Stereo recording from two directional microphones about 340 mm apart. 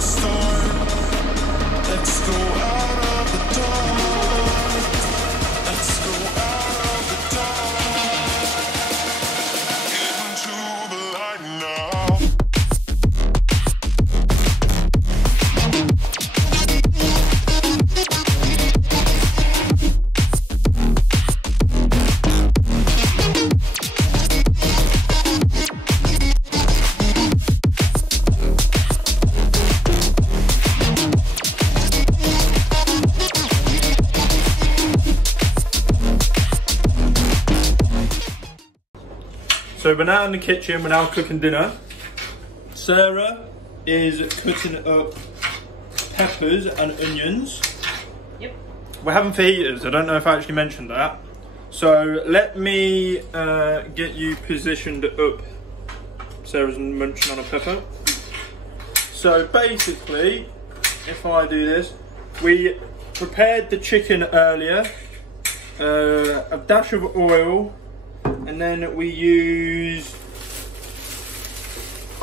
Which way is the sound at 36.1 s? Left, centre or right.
Centre.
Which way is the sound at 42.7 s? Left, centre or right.
Centre.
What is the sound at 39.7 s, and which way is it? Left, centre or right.
Speech, centre.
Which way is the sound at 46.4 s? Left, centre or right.
Left.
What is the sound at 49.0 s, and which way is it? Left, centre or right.
Speech, centre.